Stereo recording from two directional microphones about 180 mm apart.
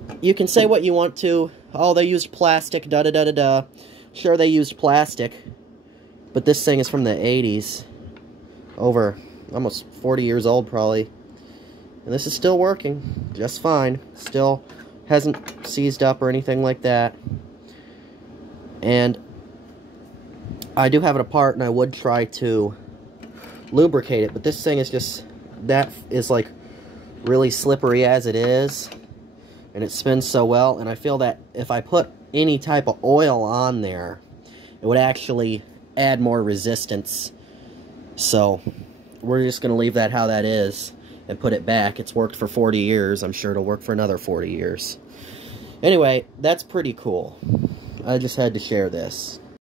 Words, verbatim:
You can say what you want to. Oh, they used plastic, da-da-da-da-da. Sure, they used plastic. But this thing is from the eighties. Over almost forty years old, probably. And this is still working just fine. Still hasn't seized up or anything like that. And I do have it apart, and I would try to lubricate it. But this thing is just, that is like really slippery as it is. And it spins so well. And I feel that if I put any type of oil on there, it would actually add more resistance. So we're just going to leave that how that is and put it back. It's worked for forty years. I'm sure it'll work for another forty years. Anyway, that's pretty cool. I just had to share this.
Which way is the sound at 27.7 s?
20° right (ahead or behind).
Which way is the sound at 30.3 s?
25° right (ahead or behind).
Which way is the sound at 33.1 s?
25° right (ahead or behind).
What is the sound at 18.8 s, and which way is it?
Speech, 25° right (ahead or behind).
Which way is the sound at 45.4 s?
30° right (ahead or behind).